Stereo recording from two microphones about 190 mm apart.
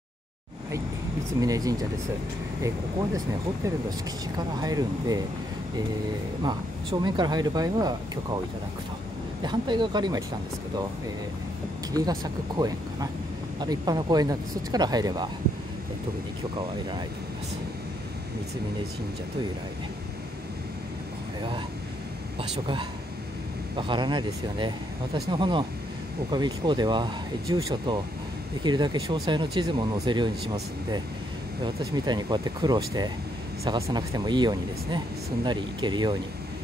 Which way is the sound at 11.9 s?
20° right (ahead or behind).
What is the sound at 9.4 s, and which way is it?
Speech, 25° right (ahead or behind).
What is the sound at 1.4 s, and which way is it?
Speech, 20° right (ahead or behind).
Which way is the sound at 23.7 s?
25° right (ahead or behind).